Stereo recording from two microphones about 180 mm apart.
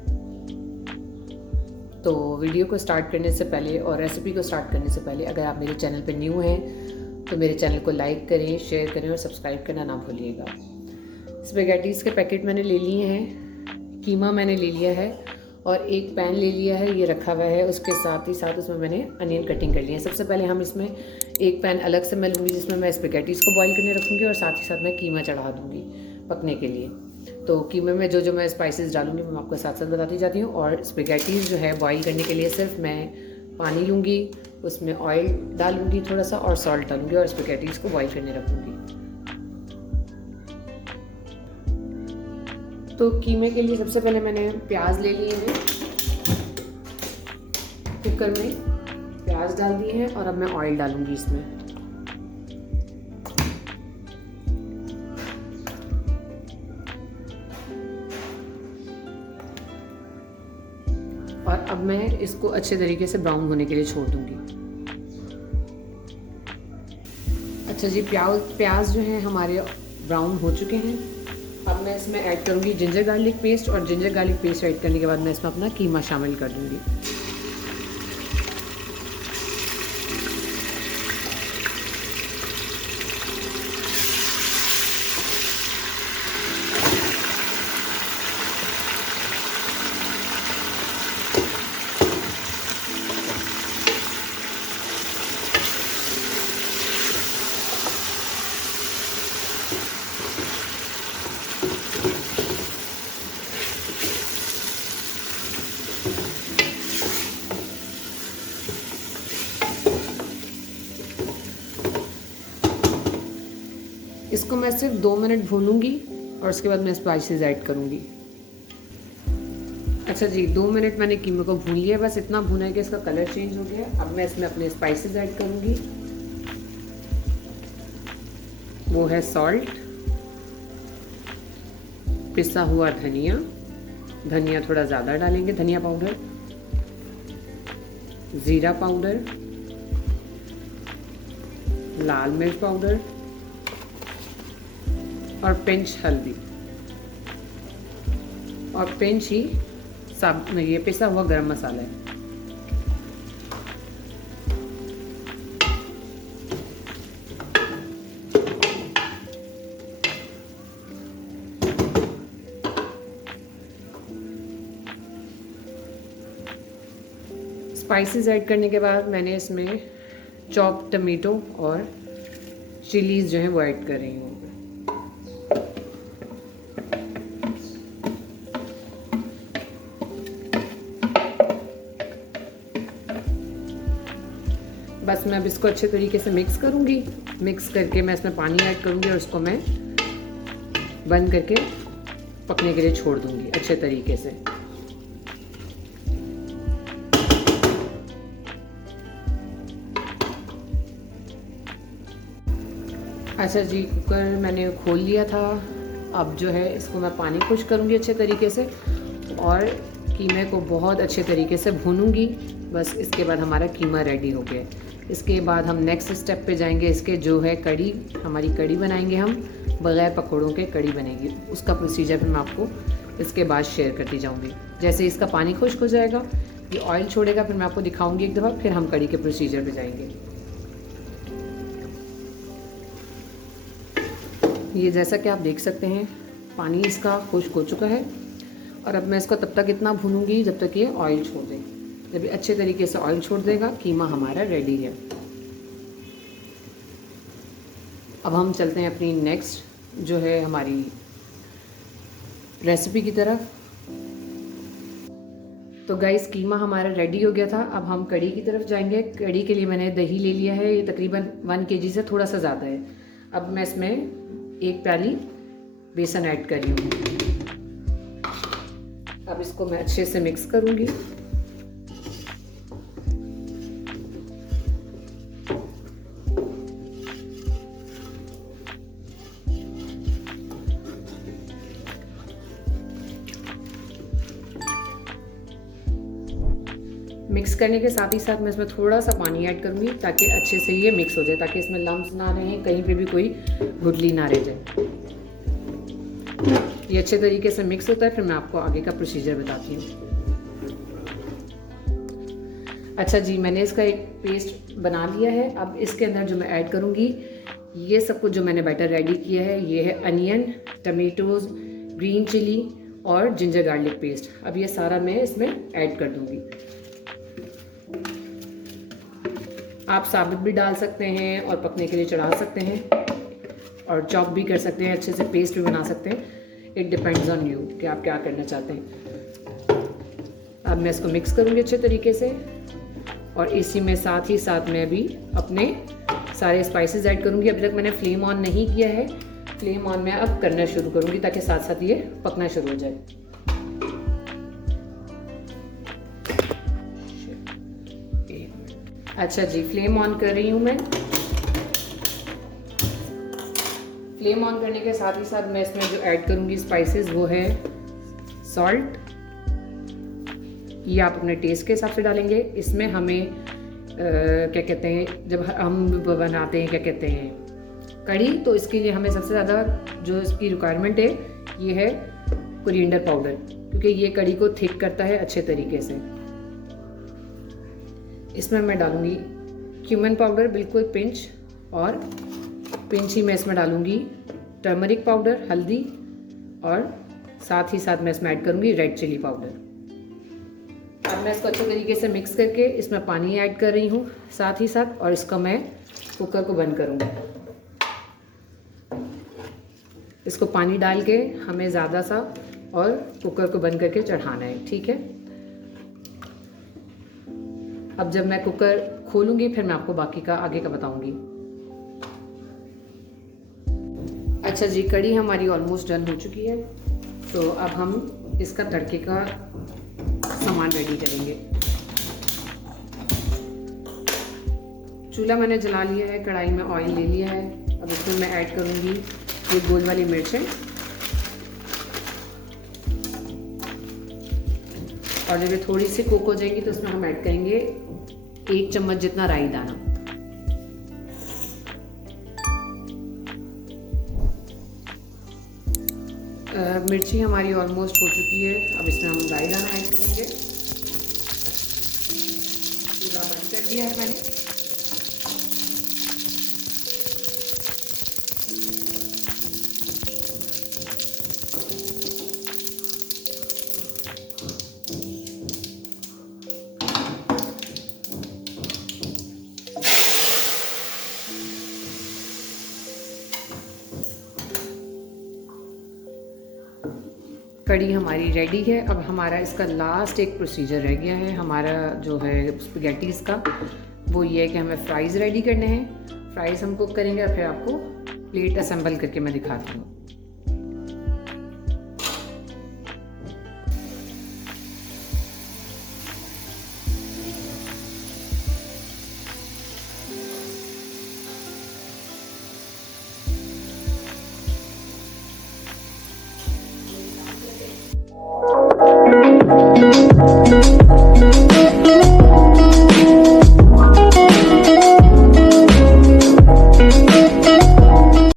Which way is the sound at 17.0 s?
35° left (ahead or behind).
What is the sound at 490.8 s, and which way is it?
Music, centre (ahead or behind).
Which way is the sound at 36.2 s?
40° left (ahead or behind).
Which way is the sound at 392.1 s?
65° left (ahead or behind).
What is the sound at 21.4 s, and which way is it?
A woman's voice, 50° left (ahead or behind).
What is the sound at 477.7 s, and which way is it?
A woman's voice, 65° left (ahead or behind).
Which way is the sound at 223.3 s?
65° left (ahead or behind).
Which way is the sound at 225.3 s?
60° left (ahead or behind).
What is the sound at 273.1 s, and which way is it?
Music, centre (ahead or behind).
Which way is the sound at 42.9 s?
20° right (ahead or behind).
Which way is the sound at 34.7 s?
40° left (ahead or behind).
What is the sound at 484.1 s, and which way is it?
A woman's voice, 70° left (ahead or behind).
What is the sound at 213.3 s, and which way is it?
Speech, 65° left (ahead or behind).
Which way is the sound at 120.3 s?
65° left (ahead or behind).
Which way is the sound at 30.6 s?
55° left (ahead or behind).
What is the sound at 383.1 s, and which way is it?
A woman's voice, 75° left (ahead or behind).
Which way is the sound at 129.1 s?
70° left (ahead or behind).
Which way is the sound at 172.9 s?
70° left (ahead or behind).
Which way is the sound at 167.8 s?
60° left (ahead or behind).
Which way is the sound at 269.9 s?
70° left (ahead or behind).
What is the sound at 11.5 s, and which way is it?
Speech, 45° left (ahead or behind).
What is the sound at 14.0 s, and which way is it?
Speech, 70° left (ahead or behind).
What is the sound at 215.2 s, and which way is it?
A woman's voice, 65° left (ahead or behind).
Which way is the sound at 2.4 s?
30° left (ahead or behind).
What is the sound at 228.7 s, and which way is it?
Speech, 70° left (ahead or behind).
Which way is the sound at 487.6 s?
Centre (ahead or behind).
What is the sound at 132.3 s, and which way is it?
Speech, 65° left (ahead or behind).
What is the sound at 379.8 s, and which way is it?
A woman's voice, 70° left (ahead or behind).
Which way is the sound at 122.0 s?
65° left (ahead or behind).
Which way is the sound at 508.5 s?
Centre (ahead or behind).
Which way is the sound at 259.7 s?
65° left (ahead or behind).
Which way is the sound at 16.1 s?
30° left (ahead or behind).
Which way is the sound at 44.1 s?
40° right (ahead or behind).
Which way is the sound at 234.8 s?
65° left (ahead or behind).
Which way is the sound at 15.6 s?
45° left (ahead or behind).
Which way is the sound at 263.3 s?
60° left (ahead or behind).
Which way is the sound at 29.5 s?
35° left (ahead or behind).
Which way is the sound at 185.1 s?
65° left (ahead or behind).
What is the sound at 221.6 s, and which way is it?
Speech, 45° left (ahead or behind).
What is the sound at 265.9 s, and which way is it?
A woman's voice, 55° left (ahead or behind).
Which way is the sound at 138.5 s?
70° left (ahead or behind).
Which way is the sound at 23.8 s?
60° left (ahead or behind).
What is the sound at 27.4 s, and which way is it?
A woman's voice, 60° left (ahead or behind).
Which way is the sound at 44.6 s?
55° right (ahead or behind).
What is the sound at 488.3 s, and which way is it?
A woman's voice, 65° left (ahead or behind).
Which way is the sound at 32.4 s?
55° left (ahead or behind).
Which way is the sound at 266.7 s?
5° left (ahead or behind).